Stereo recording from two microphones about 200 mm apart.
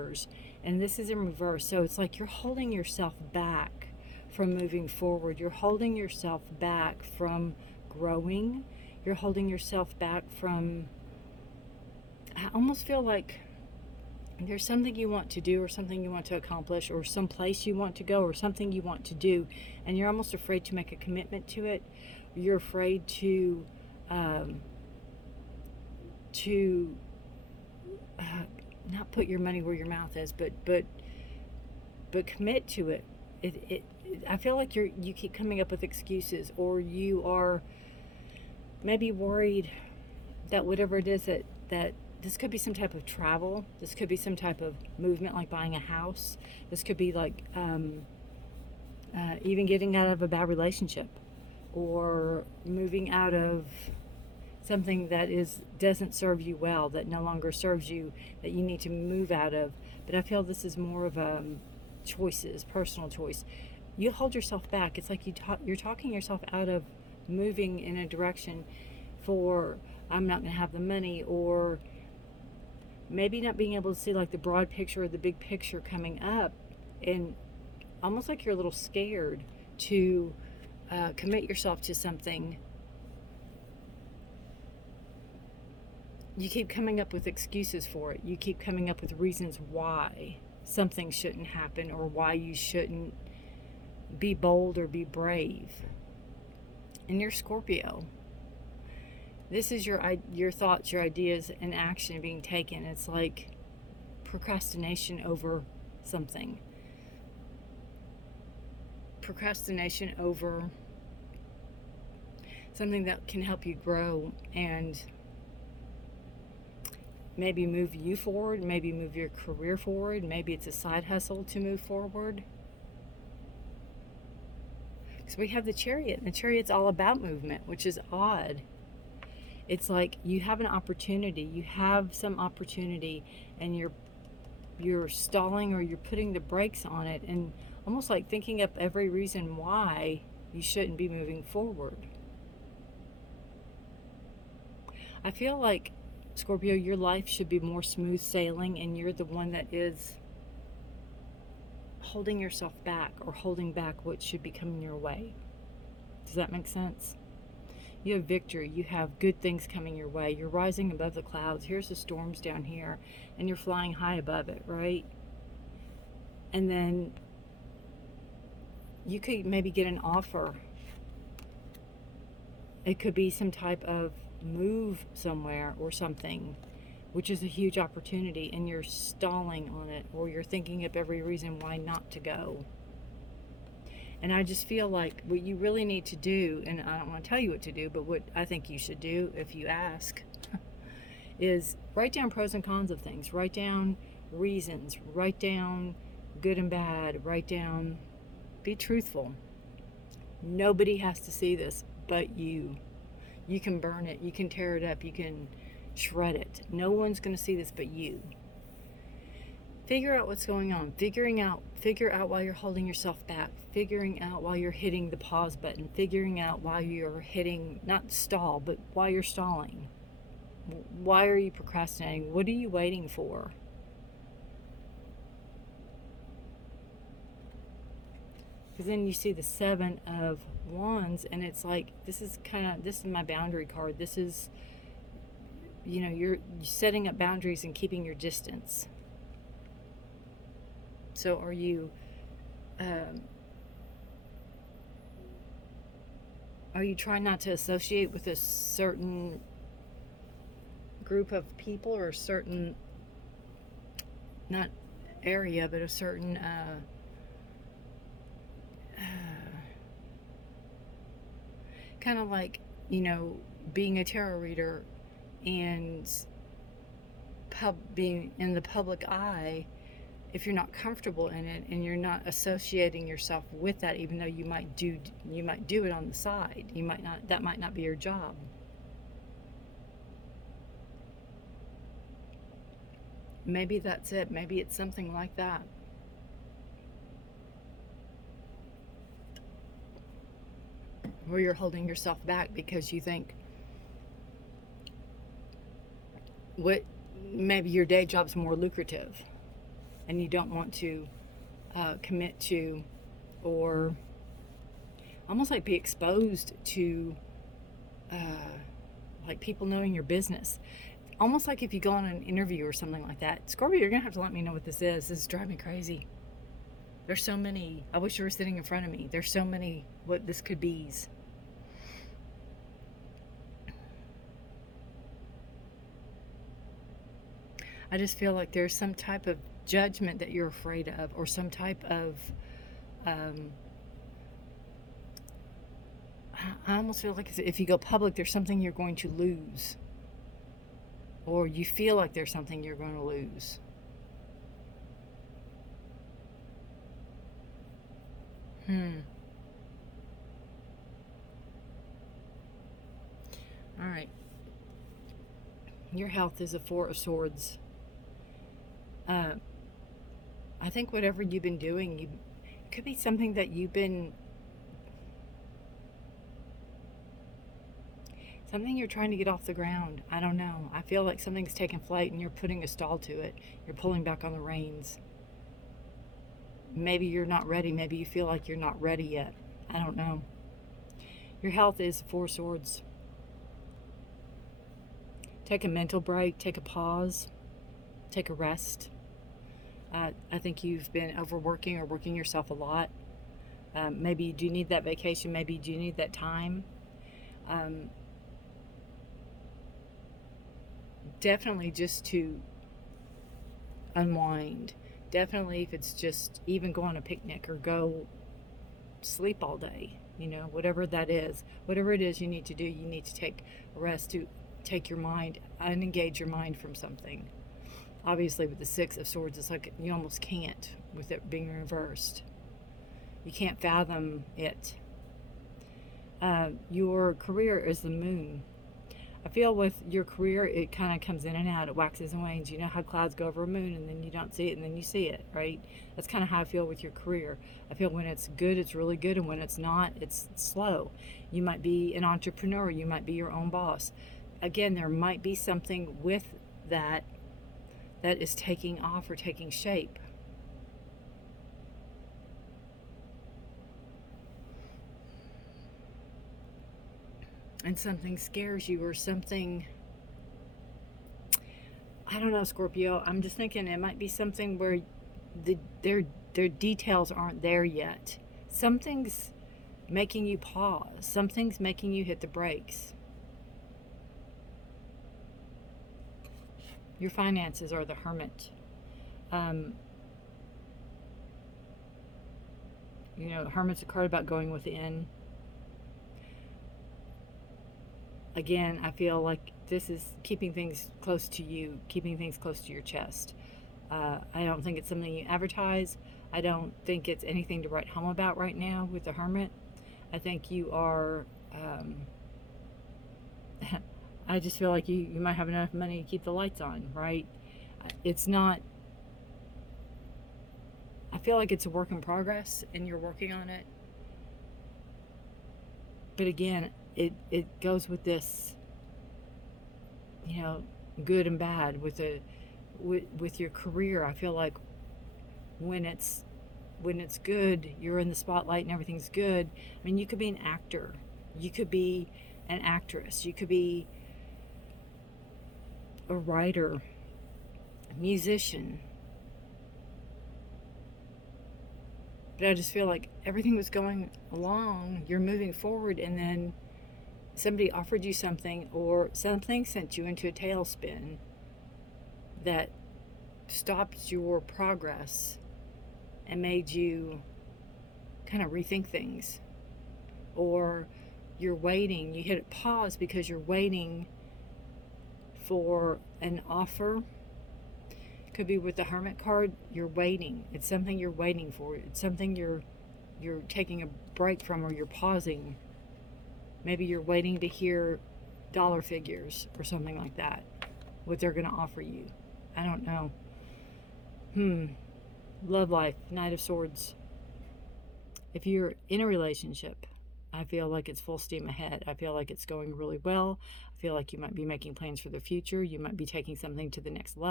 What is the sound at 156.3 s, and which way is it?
A woman's voice, 30° left (ahead or behind).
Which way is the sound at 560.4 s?
40° left (ahead or behind).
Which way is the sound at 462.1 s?
35° left (ahead or behind).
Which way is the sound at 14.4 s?
40° left (ahead or behind).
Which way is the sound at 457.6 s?
45° left (ahead or behind).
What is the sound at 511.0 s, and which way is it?
Speech, 35° left (ahead or behind).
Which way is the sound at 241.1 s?
45° left (ahead or behind).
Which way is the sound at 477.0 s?
35° left (ahead or behind).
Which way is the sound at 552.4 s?
40° left (ahead or behind).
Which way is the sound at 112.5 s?
40° left (ahead or behind).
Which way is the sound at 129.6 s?
35° left (ahead or behind).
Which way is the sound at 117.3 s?
40° left (ahead or behind).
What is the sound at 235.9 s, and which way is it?
Speech, 40° left (ahead or behind).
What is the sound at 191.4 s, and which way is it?
Speech, 40° left (ahead or behind).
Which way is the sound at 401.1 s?
40° left (ahead or behind).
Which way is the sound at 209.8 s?
40° left (ahead or behind).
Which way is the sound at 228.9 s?
35° left (ahead or behind).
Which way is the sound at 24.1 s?
35° left (ahead or behind).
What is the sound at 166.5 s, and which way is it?
Speech, 35° left (ahead or behind).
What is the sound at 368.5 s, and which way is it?
Speech, 35° left (ahead or behind).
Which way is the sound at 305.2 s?
40° left (ahead or behind).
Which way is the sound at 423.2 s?
35° left (ahead or behind).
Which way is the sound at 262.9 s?
45° left (ahead or behind).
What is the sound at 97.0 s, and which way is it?
Speech, 40° left (ahead or behind).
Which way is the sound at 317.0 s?
55° left (ahead or behind).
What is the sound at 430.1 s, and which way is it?
A woman's voice, 35° left (ahead or behind).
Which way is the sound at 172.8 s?
35° left (ahead or behind).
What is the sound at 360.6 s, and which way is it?
Speech, 40° left (ahead or behind).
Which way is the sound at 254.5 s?
40° left (ahead or behind).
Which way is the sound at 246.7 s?
45° left (ahead or behind).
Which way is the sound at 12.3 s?
40° left (ahead or behind).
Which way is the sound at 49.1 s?
35° left (ahead or behind).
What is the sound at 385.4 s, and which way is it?
Speech, 35° left (ahead or behind).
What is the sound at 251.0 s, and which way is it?
Speech, 40° left (ahead or behind).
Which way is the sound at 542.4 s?
40° left (ahead or behind).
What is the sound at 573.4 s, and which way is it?
Speech, 40° left (ahead or behind).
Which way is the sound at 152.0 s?
45° left (ahead or behind).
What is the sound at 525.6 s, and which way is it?
Speech, 35° left (ahead or behind).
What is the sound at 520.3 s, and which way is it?
Speech, 30° left (ahead or behind).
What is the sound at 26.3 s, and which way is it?
Speech, 35° left (ahead or behind).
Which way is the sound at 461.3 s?
40° left (ahead or behind).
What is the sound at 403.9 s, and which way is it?
Speech, 45° left (ahead or behind).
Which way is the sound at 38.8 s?
35° left (ahead or behind).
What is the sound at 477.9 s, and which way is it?
Speech, 30° left (ahead or behind).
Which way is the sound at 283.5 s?
45° left (ahead or behind).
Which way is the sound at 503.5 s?
35° left (ahead or behind).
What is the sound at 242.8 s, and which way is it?
Speech, 40° left (ahead or behind).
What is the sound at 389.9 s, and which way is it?
Speech, 35° left (ahead or behind).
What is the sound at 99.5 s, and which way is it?
Speech, 40° left (ahead or behind).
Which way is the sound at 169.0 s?
35° left (ahead or behind).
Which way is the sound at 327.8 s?
50° left (ahead or behind).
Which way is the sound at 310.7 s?
35° left (ahead or behind).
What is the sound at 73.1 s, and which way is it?
Speech, 40° left (ahead or behind).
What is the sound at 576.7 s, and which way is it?
Speech, 40° left (ahead or behind).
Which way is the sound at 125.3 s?
40° left (ahead or behind).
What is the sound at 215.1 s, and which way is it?
Speech, 35° left (ahead or behind).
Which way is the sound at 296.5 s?
40° left (ahead or behind).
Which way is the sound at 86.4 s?
40° left (ahead or behind).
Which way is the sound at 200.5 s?
40° left (ahead or behind).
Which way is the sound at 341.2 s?
40° left (ahead or behind).